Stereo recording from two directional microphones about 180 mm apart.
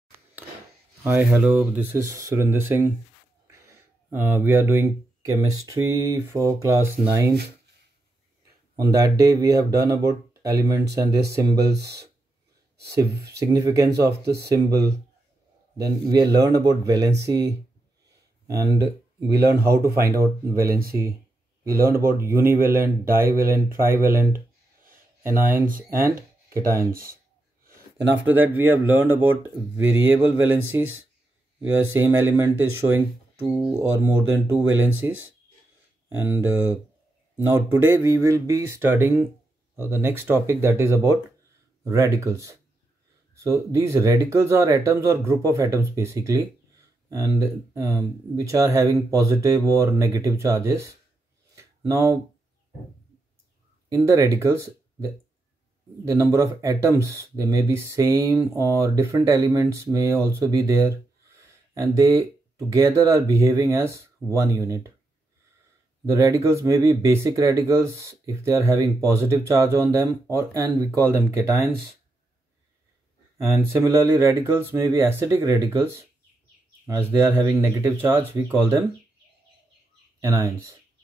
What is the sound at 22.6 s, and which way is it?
Speech, 55° right (ahead or behind).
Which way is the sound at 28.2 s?
10° right (ahead or behind).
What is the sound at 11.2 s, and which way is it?
Speech, 65° right (ahead or behind).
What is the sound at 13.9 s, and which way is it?
Speech, 65° right (ahead or behind).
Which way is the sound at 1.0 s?
10° right (ahead or behind).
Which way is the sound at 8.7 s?
20° right (ahead or behind).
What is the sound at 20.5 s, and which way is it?
Speech, 55° right (ahead or behind).